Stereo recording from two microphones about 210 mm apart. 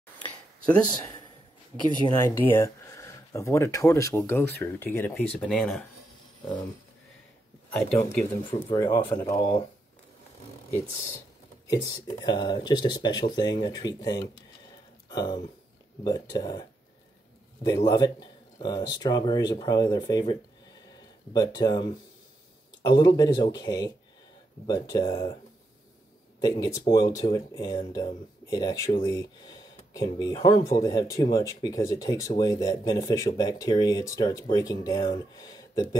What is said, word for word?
So this gives you an idea of what a tortoise will go through to get a piece of banana. Um, I don't give them fruit very often at all. It's it's uh, just a special thing, a treat thing. Um, but uh, they love it. Uh, strawberries are probably their favorite. But um, a little bit is okay. But uh, they can get spoiled to it, and um, it actually can be harmful to have too much because it takes away that beneficial bacteria. It starts breaking down the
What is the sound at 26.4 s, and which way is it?
Speech, 15° left (ahead or behind).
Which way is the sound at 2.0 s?
10° left (ahead or behind).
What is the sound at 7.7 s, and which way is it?
Speech, 10° left (ahead or behind).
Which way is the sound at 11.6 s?
15° left (ahead or behind).